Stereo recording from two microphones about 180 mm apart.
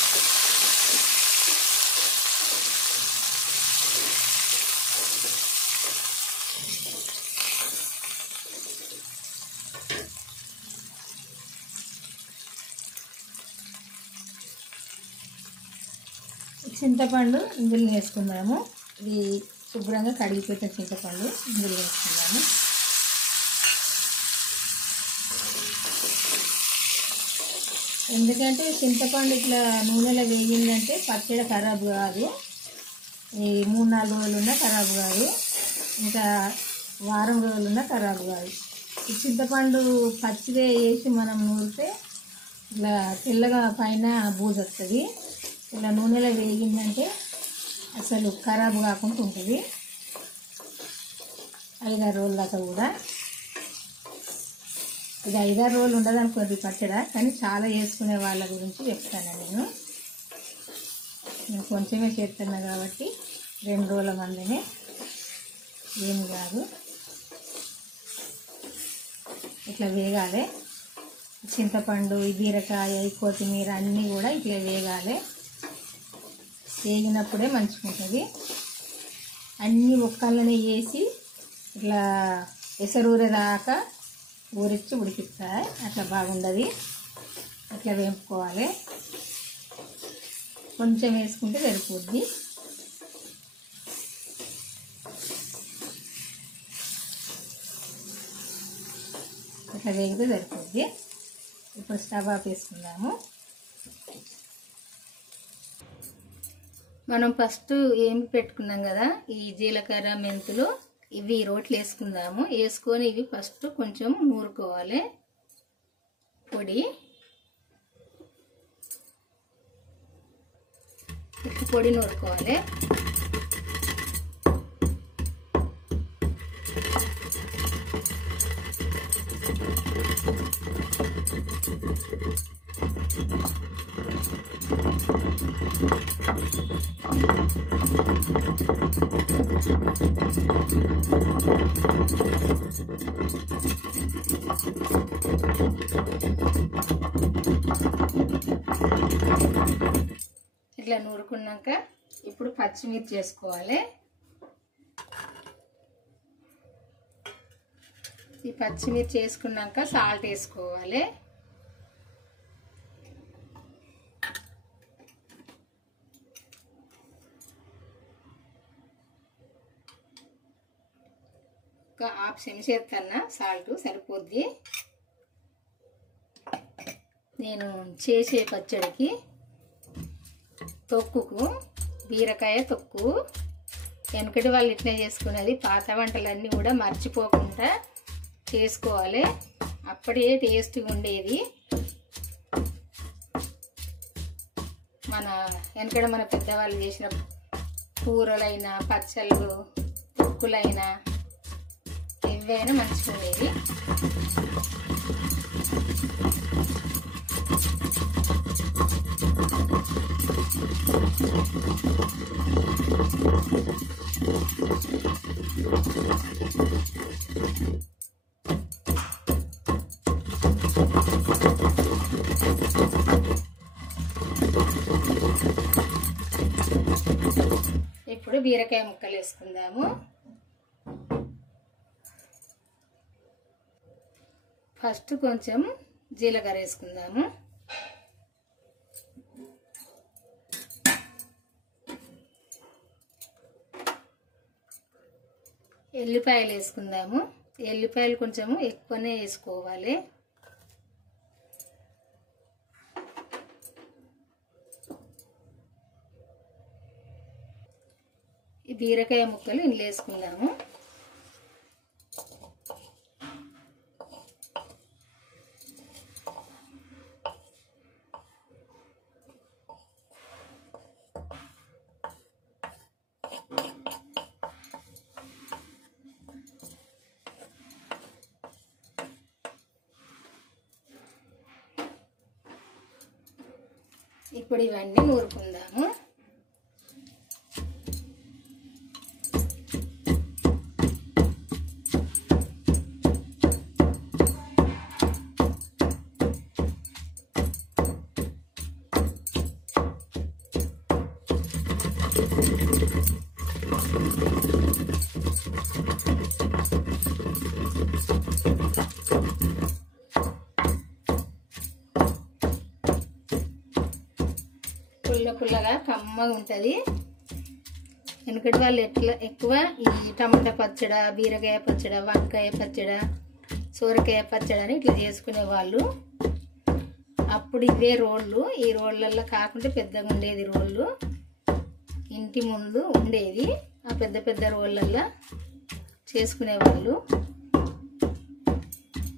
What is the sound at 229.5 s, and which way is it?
Speech, 40° left (ahead or behind).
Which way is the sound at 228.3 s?
60° left (ahead or behind).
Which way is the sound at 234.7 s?
55° left (ahead or behind).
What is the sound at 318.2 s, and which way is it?
A woman's voice, 45° left (ahead or behind).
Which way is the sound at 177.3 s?
45° left (ahead or behind).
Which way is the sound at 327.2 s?
50° left (ahead or behind).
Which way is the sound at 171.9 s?
55° left (ahead or behind).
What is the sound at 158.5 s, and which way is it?
A woman's voice, 50° left (ahead or behind).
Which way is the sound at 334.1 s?
50° left (ahead or behind).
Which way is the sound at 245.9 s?
55° left (ahead or behind).